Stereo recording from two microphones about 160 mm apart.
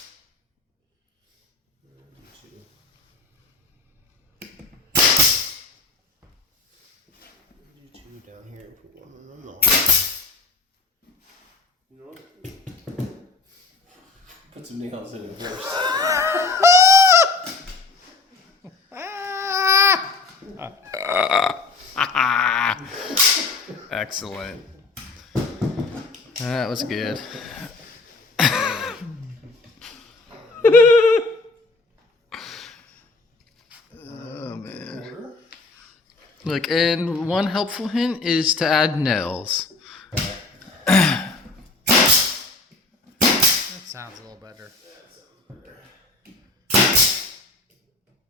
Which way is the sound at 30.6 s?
15° left (ahead or behind).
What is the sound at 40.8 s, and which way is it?
Throat clearing, 5° left (ahead or behind).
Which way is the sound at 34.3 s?
15° left (ahead or behind).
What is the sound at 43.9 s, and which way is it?
Rub, 20° right (ahead or behind).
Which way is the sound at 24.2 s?
Centre (ahead or behind).